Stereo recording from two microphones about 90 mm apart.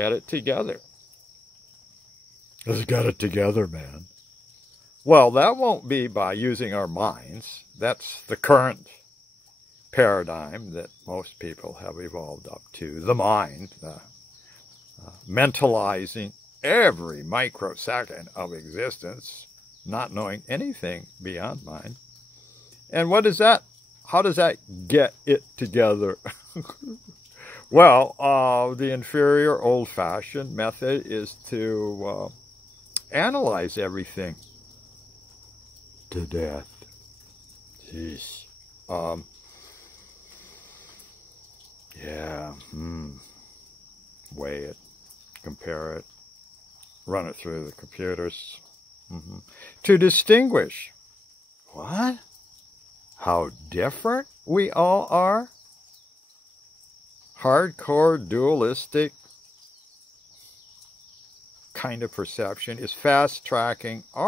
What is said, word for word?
Get it together. Let's get it together, man. Well, that won't be by using our minds. That's the current paradigm that most people have evolved up to. The mind, the, uh, mentalizing every microsecond of existence, not knowing anything beyond mind. And what is that? How does that get it together? Well, uh, the inferior old-fashioned method is to uh, analyze everything to death. Jeez. Um, yeah. Hmm. Weigh it. Compare it. Run it through the computers. Mm-hmm. To distinguish. What? How different we all are? Hardcore, dualistic kind of perception is fast-tracking our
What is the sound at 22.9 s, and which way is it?
Speech, 20° left (ahead or behind).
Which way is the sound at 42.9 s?
20° left (ahead or behind).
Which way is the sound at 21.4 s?
15° left (ahead or behind).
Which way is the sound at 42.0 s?
20° left (ahead or behind).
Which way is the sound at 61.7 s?
15° left (ahead or behind).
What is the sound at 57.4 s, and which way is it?
Speech, 20° left (ahead or behind).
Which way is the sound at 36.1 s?
15° left (ahead or behind).